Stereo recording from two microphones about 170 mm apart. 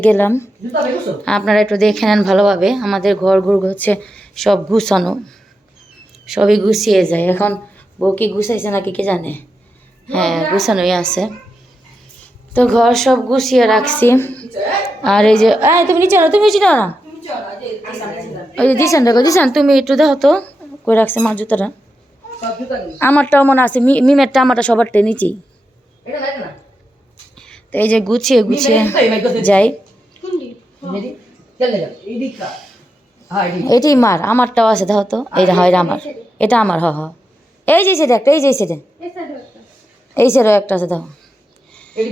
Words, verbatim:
গেলাম, আপনারা একটু দেখে নেন ভালোভাবে। আমাদের ঘরগুলো হচ্ছে সব গুছানো, সবই গুছিয়ে যায়। এখন বউ কি গুছাইছে নাকি কে জানে, হ্যাঁ গুছানোই আছে। তো ঘর সব গুছিয়ে রাখছি। আর এই যে তুমি নিচে না, তুমি নিচে না, ওই যে দিশান দেখো, দিশান তুমি একটু দেখো তো কই রাখছে মা জুতাটা। আমারটাও মনে আছে, মিমেরটা আমারটা সবারটা নিচেই। তো এই যে গুছিয়ে গুছিয়ে যাই। এটাই মার, আমারটাও আছে দেখো তো, এইটা হয় আমার, এটা আমার, হ হ এই যে সেটা একটা, এই যে সেটা এই সেটাও একটা আছে দেখো।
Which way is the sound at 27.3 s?
5° left (ahead or behind).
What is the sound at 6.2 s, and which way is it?
A woman's voice, centre (ahead or behind).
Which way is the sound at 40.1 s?
15° left (ahead or behind).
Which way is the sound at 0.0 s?
10° left (ahead or behind).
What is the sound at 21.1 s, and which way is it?
Speech, 10° left (ahead or behind).